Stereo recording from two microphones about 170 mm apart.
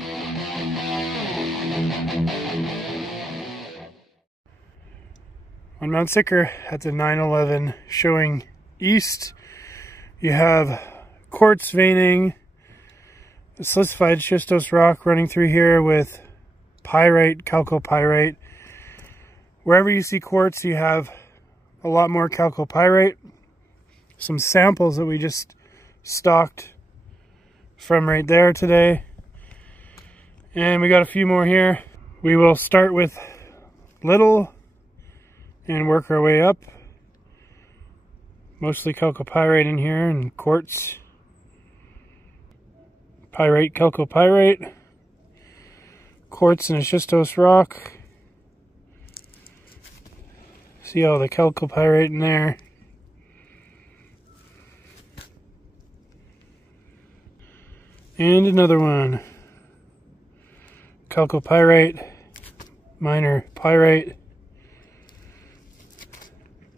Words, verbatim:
On Mount Sicker at the nine eleven showing east, you have quartz veining, silicified schistose rock running through here with pyrite, chalcopyrite. Wherever you see quartz, you have a lot more chalcopyrite. Some samples that we just stocked from right there today. And we got a few more here. We will start with little and work our way up. Mostly chalcopyrite in here and quartz. Pyrite, chalcopyrite. Quartz and a schistose rock. See all the chalcopyrite in there. And another one. Chalcopyrite, minor pyrite.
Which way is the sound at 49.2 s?
65° left (ahead or behind).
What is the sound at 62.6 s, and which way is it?
Speech, 15° left (ahead or behind).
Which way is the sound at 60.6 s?
10° left (ahead or behind).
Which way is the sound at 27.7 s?
Centre (ahead or behind).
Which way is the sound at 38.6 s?
10° left (ahead or behind).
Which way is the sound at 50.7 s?
15° left (ahead or behind).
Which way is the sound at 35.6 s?
15° left (ahead or behind).